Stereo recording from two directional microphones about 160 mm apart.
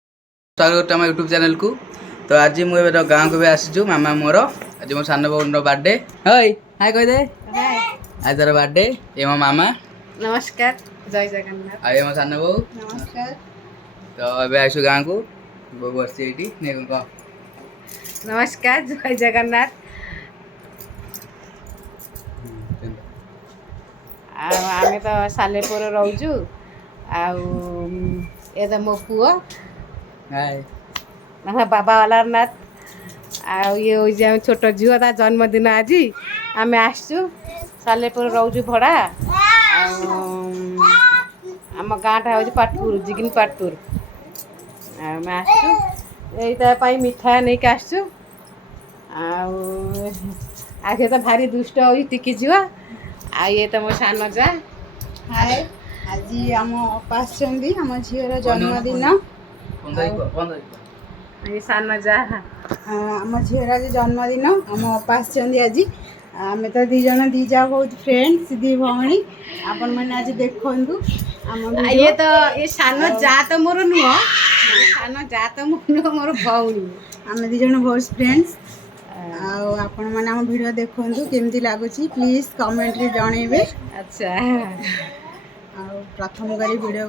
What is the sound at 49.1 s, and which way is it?
A woman's voice, 25° left (ahead or behind).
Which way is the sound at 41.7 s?
5° right (ahead or behind).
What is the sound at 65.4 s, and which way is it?
A woman's voice, 50° left (ahead or behind).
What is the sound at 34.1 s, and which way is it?
Speech, 90° left.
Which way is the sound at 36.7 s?
10° right (ahead or behind).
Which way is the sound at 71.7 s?
25° right (ahead or behind).